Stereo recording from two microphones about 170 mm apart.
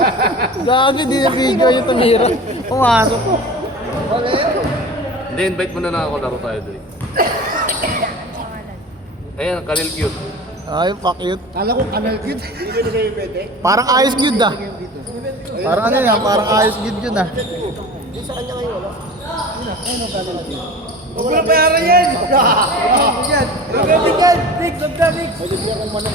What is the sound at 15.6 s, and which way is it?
Speech, 10° right (ahead or behind).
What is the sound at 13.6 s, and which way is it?
A man's voice, 20° right (ahead or behind).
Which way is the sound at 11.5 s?
65° right (ahead or behind).